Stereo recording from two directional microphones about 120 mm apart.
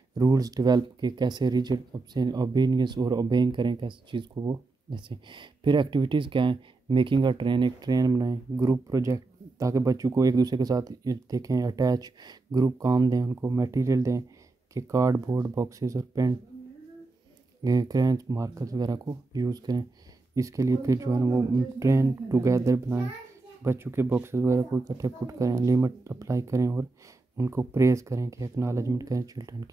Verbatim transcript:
Rules develop के कैसे rigid obedience और ओबेइंग करें कैसे चीज़ को वो ऐसे। फिर एक्टिविटीज़ क्या हैं, मेकिंग अ ट्रेन, एक ट्रेन बनाएं, ग्रुप प्रोजेक्ट ताकि बच्चों को एक दूसरे के साथ देखें, अटैच ग्रुप काम दें, उनको मटेरियल दें कि कार्डबोर्ड बॉक्सेस और पेन क्रेयंस मार्कर्स वगैरह को यूज़ करें। इसके लिए फिर जो है ना वो ट्रेन टुगेदर बनाएं, बच्चों के बॉक्सेस वगैरह को इकट्ठे पुट करें, लिमिट अप्लाई करें और उनको प्रेज़ करें कि एक्नॉलेजमेंट करें चिल्ड्रन की।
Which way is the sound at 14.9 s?
25° right (ahead or behind).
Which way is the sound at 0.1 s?
30° right (ahead or behind).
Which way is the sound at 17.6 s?
30° right (ahead or behind).